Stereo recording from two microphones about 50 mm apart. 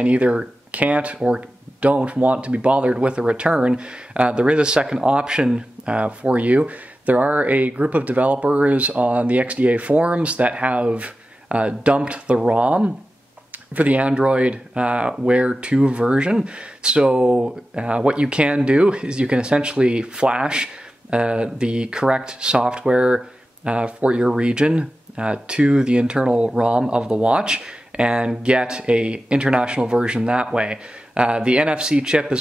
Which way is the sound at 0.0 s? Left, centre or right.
Right.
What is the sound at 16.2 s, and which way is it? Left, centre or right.
Speech, centre.